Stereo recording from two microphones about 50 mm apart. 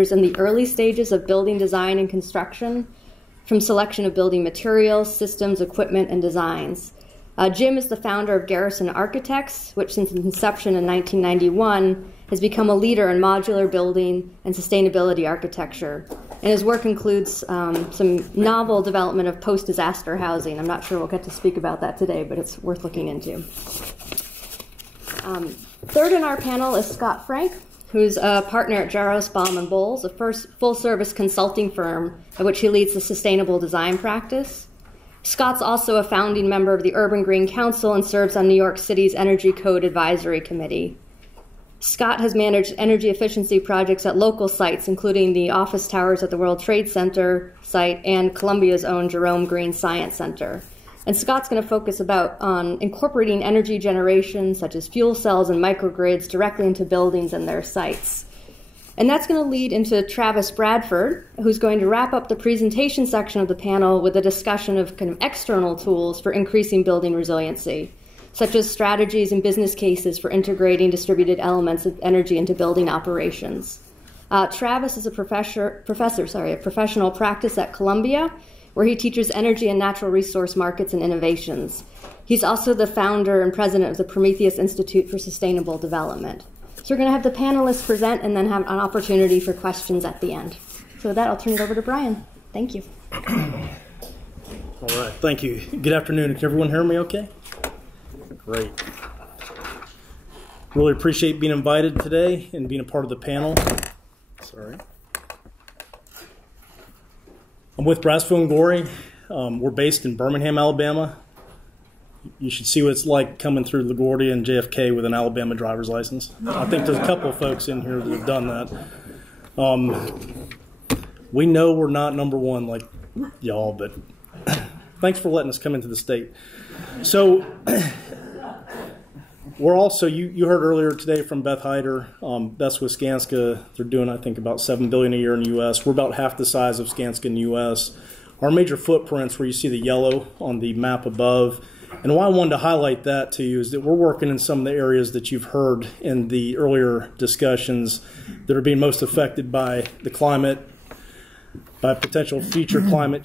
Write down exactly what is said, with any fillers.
in the early stages of building design and construction, from selection of building materials, systems, equipment, and designs. Uh, Jim is the founder of Garrison Architects, which since its inception in nineteen ninety-one has become a leader in modular building and sustainability architecture. And his work includes um, some novel development of post-disaster housing. I'm not sure we'll get to speak about that today, but it's worth looking into. Um, third in our panel is Scott Frank, who's a partner at Jaros, Baum and Bowles, a first full-service consulting firm at which he leads the sustainable design practice. Scott's also a founding member of the Urban Green Council and serves on New York City's Energy Code Advisory Committee. Scott has managed energy efficiency projects at local sites, including the office towers at the World Trade Center site and Columbia's own Jerome Green Science Center. And Scott's going to focus about on incorporating energy generation, such as fuel cells and microgrids, directly into buildings and their sites. And that's going to lead into Travis Bradford, who's going to wrap up the presentation section of the panel with a discussion of kind of external tools for increasing building resiliency, such as strategies and business cases for integrating distributed elements of energy into building operations. Uh, Travis is a professor, professor sorry, a professional practice at Columbia, where he teaches energy and natural resource markets and innovations. He's also the founder and president of the Prometheus Institute for Sustainable Development. So we're going to have the panelists present and then have an opportunity for questions at the end. So with that, I'll turn it over to Brian. Thank you. All right, thank you. Good afternoon. Can everyone hear me okay? Great. Really appreciate being invited today and being a part of the panel. Sorry. I'm with Brasfield and Gorrie. Um, we're based in Birmingham, Alabama. You should see what it's like coming through LaGuardia and J F K with an Alabama driver's license. I think there's a couple of folks in here that have done that. Um, we know we're not number one like y'all, but thanks for letting us come into the state. So we're also, you, you heard earlier today from Beth Heider, um, that's with Skanska. They're doing, I think, about seven billion dollars a year in the U S. We're about half the size of Skanska in the U S. Our major footprints, where you see the yellow on the map above, and why I wanted to highlight that to you is that we're working in some of the areas that you've heard in the earlier discussions that are being most affected by the climate, by potential future climate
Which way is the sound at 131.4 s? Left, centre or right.
Centre.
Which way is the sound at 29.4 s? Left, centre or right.
Left.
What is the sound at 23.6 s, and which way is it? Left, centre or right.
Speech, left.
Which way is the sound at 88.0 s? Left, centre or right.
Centre.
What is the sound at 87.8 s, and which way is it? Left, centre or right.
Speech, left.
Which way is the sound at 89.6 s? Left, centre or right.
Centre.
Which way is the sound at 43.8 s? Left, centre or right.
Centre.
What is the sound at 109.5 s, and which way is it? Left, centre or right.
Speech, centre.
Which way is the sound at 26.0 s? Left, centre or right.
Centre.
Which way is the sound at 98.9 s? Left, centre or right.
Left.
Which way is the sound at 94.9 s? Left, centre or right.
Left.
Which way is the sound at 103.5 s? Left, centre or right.
Left.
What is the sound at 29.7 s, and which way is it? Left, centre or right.
A woman's voice, centre.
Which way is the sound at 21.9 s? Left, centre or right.
Centre.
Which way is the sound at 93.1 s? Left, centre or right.
Left.